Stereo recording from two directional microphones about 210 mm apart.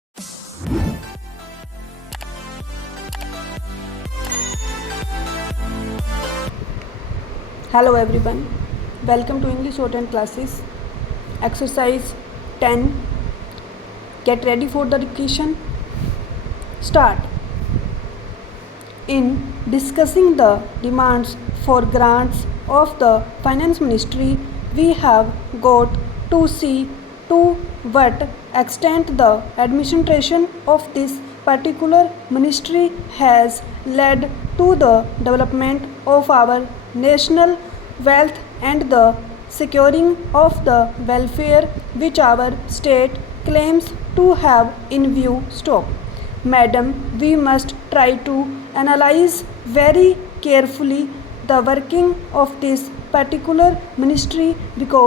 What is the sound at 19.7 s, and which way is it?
A woman's voice, 25° left (ahead or behind).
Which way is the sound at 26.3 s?
25° left (ahead or behind).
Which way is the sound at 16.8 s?
25° left (ahead or behind).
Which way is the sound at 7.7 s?
30° left (ahead or behind).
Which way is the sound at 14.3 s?
25° left (ahead or behind).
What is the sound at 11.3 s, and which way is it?
A woman's voice, 25° left (ahead or behind).